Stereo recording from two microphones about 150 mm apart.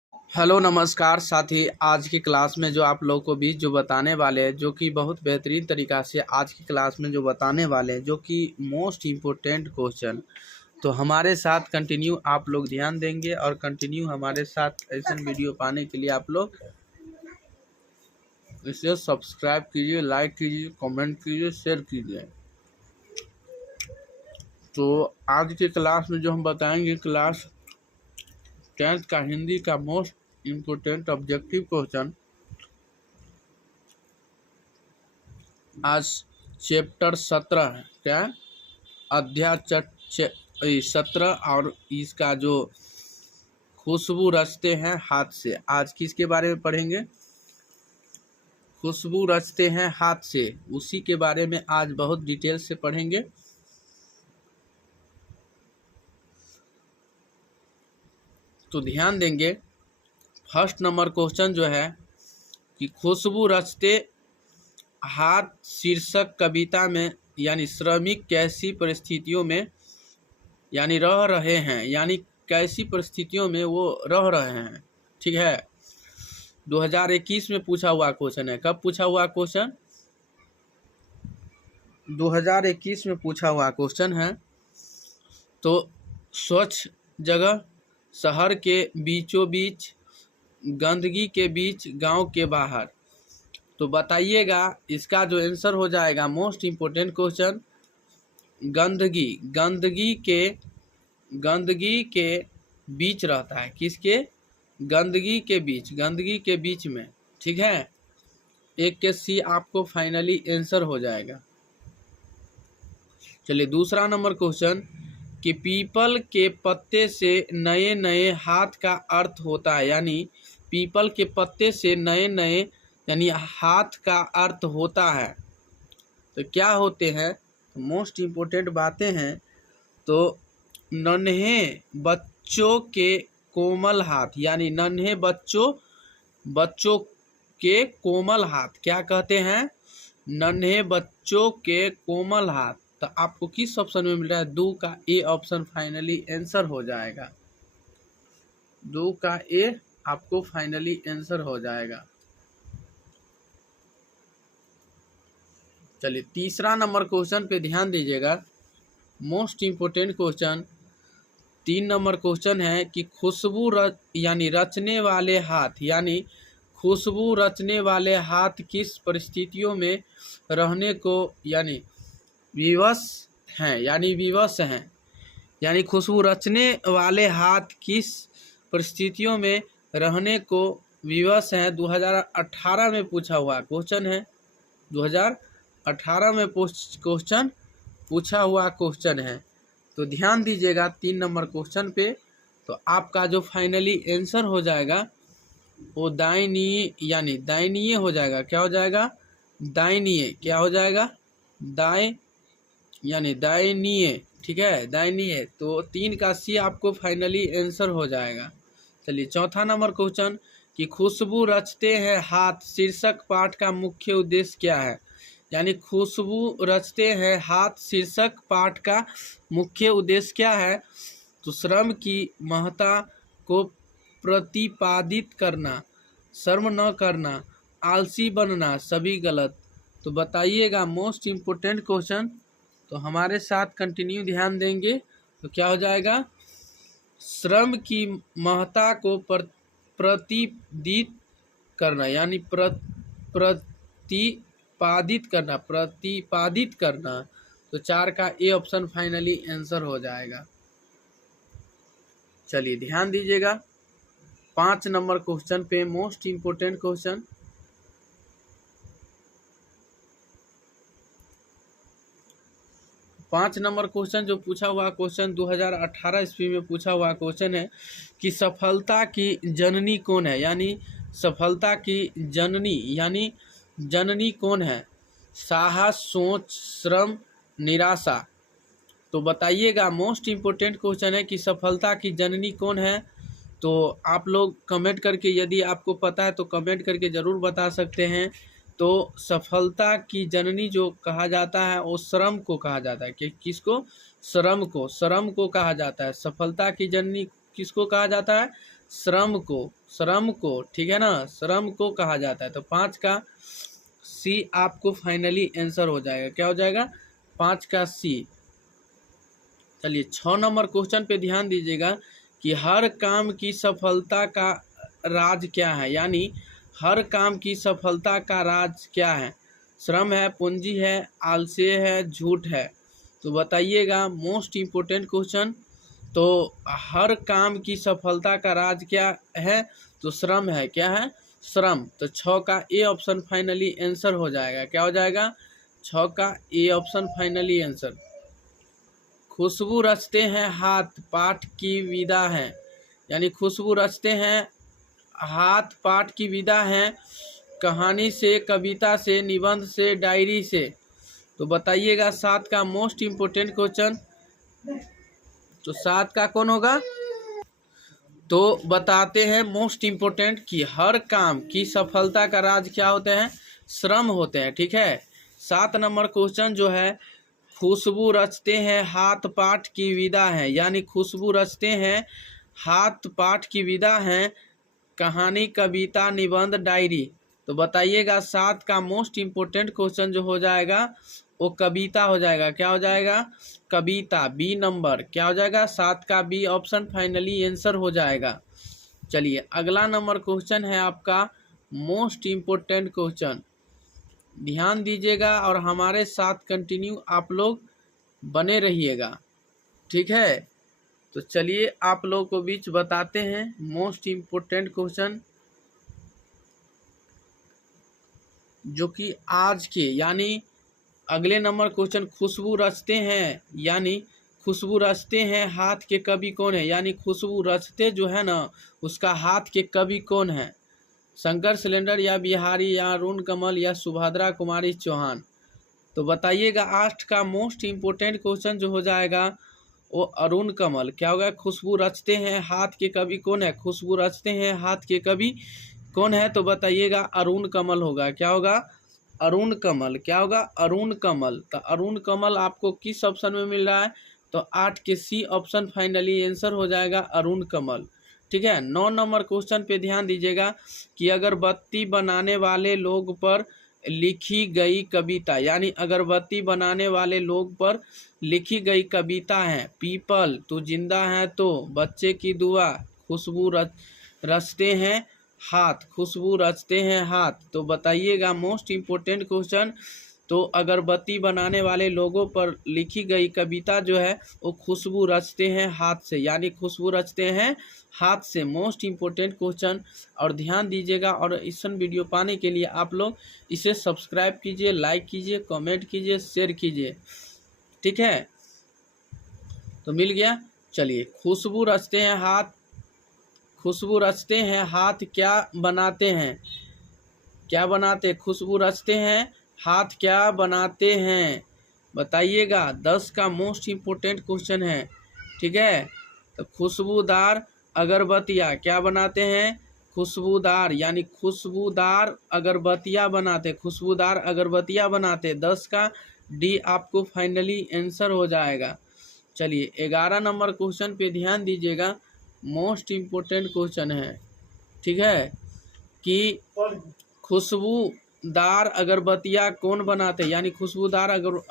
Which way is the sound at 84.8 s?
45° left (ahead or behind).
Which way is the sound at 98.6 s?
45° left (ahead or behind).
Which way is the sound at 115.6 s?
45° left (ahead or behind).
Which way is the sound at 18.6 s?
25° left (ahead or behind).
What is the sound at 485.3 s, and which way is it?
Speech, 40° left (ahead or behind).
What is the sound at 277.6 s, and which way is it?
Speech, 35° left (ahead or behind).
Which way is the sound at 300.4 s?
40° left (ahead or behind).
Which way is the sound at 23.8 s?
30° left (ahead or behind).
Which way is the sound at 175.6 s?
75° left (ahead or behind).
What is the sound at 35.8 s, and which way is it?
Speech, 35° left (ahead or behind).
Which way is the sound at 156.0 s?
20° left (ahead or behind).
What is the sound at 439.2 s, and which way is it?
Speech, 60° left (ahead or behind).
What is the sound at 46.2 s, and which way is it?
Speech, 20° left (ahead or behind).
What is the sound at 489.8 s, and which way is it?
Speech, 40° left (ahead or behind).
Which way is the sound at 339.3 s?
35° left (ahead or behind).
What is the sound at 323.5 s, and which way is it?
Speech, 45° left (ahead or behind).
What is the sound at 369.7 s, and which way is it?
Speech, 50° left (ahead or behind).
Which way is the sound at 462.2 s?
50° left (ahead or behind).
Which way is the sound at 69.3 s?
45° left (ahead or behind).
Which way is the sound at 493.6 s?
40° left (ahead or behind).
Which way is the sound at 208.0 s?
40° left (ahead or behind).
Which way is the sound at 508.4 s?
50° left (ahead or behind).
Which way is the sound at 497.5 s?
40° left (ahead or behind).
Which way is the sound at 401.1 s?
10° left (ahead or behind).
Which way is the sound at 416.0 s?
50° left (ahead or behind).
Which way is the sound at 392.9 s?
35° left (ahead or behind).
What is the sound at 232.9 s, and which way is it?
Speech, 5° right (ahead or behind).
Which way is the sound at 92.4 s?
45° left (ahead or behind).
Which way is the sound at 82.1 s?
20° left (ahead or behind).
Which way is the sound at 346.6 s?
40° left (ahead or behind).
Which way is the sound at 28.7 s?
50° left (ahead or behind).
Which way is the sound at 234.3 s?
15° left (ahead or behind).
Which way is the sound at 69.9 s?
45° left (ahead or behind).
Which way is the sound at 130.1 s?
50° left (ahead or behind).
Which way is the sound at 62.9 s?
45° left (ahead or behind).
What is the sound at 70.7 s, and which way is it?
A man's voice, 45° left (ahead or behind).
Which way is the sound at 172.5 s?
20° left (ahead or behind).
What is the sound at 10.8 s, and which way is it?
Speech, 35° right (ahead or behind).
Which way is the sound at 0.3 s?
25° left (ahead or behind).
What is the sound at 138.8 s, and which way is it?
Speech, 45° left (ahead or behind).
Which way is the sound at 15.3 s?
15° left (ahead or behind).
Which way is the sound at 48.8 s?
10° left (ahead or behind).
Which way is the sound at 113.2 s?
45° left (ahead or behind).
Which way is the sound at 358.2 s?
35° left (ahead or behind).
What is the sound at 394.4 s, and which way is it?
Speech, 35° left (ahead or behind).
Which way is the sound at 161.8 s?
40° left (ahead or behind).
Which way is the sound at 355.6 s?
35° left (ahead or behind).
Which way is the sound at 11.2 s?
15° right (ahead or behind).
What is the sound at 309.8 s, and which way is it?
Speech, 45° left (ahead or behind).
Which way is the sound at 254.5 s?
15° left (ahead or behind).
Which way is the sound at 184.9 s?
40° left (ahead or behind).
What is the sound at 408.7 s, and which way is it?
A man's voice, 20° left (ahead or behind).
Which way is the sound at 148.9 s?
20° left (ahead or behind).